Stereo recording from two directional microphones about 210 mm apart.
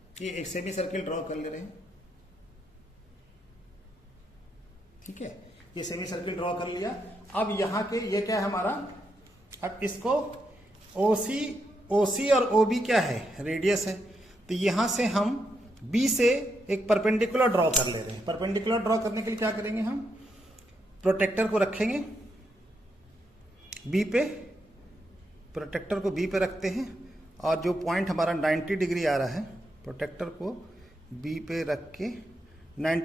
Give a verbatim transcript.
ये एक semi circle draw कर ले रहे हैं, ठीक है, ये सेमी सर्किल ड्रॉ कर लिया। अब यहां के ये क्या है हमारा, अब इसको ओसी ओसी और ओबी क्या है, रेडियस है, तो यहां से हम बी से एक परपेंडिकुलर ड्रॉ कर ले रहे हैं। परपेंडिकुलर ड्रॉ करने के लिए क्या करेंगे, हम प्रोटेक्टर को रखेंगे बी पे, प्रोटेक्टर को बी पे रखते हैं और जो पॉइंट हमारा नब्बे डिग्री आ रहा है, प्रोटेक्टर को बी पे रख के नब्बे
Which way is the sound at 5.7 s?
20° left (ahead or behind).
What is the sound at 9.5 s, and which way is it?
A man's voice, 10° right (ahead or behind).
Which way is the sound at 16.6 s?
5° right (ahead or behind).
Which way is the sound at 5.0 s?
35° left (ahead or behind).